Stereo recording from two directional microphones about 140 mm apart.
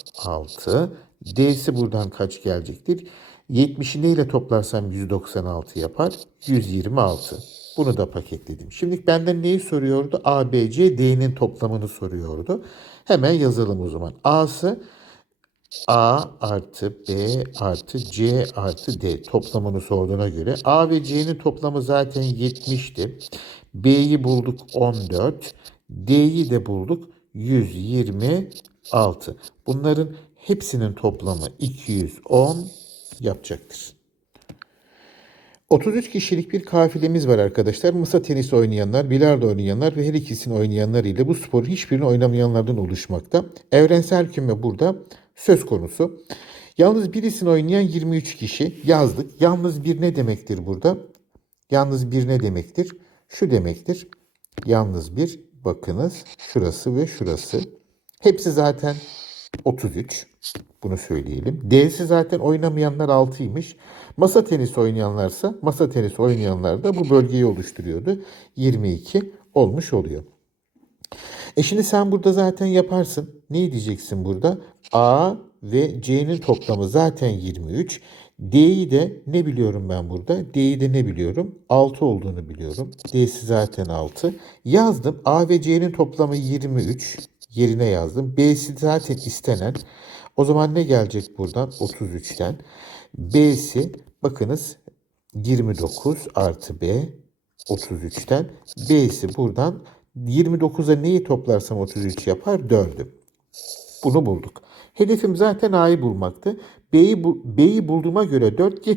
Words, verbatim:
altı. D'si buradan kaç gelecektir? yetmişi neyle toplarsam yüz doksan altı yapar? yüz yirmi altı. Bunu da paketledim. Şimdi benden neyi soruyordu? A, B, C, D'nin toplamını soruyordu. Hemen yazalım o zaman. A'sı A artı B artı C artı D toplamını sorduğuna göre A ve C'nin toplamı zaten yetmişti. B'yi bulduk on dört. D'yi de bulduk yüz yirmi altı. Bunların hepsinin toplamı iki yüz on yapacaktır. otuz üç kişilik bir kafilemiz var arkadaşlar. Masa tenisi oynayanlar, bilardo oynayanlar ve her ikisini oynayanlar ile bu sporun hiçbirini oynamayanlardan oluşmakta. Evrensel küme burada söz konusu. Yalnız birisini oynayan yirmi üç kişi yazdık. Yalnız bir ne demektir burada? Yalnız bir ne demektir? Şu demektir. Yalnız bir, bakınız şurası ve şurası. Hepsi zaten otuz üç. Bunu söyleyelim. D'si zaten oynamayanlar altıymış. Masa tenisi oynayanlarsa masa tenisi oynayanlar da bu bölgeyi oluşturuyordu. yirmi iki olmuş oluyor. E şimdi sen burada zaten yaparsın. Ne diyeceksin burada? A ve C'nin toplamı zaten yirmi üç. D'yi de ne biliyorum ben burada? D'yi de ne biliyorum? altı olduğunu biliyorum. D'si zaten altı. Yazdım. A ve C'nin toplamı yirmi üç. Yerine yazdım. B'si zaten istenen. O zaman ne gelecek buradan? otuz üçten. B'si bakınız yirmi dokuz artı B otuz üçten. B'si buradan yirmi dokuza neyi toplarsam otuz üç yapar? dördü. Bunu bulduk. Hedefim zaten A'yı bulmaktı. B'yi bu, B'yi bulduğuma göre dört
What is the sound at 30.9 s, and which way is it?
Speech, 50° right (ahead or behind).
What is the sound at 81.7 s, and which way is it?
Speech, 35° right (ahead or behind).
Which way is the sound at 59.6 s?
35° right (ahead or behind).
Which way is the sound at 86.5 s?
35° right (ahead or behind).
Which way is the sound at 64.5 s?
15° right (ahead or behind).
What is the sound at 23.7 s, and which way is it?
Speech, 50° right (ahead or behind).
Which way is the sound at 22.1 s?
40° right (ahead or behind).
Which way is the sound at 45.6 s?
35° right (ahead or behind).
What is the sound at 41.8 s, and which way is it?
A man's voice, 5° right (ahead or behind).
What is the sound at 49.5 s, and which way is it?
Speech, 40° right (ahead or behind).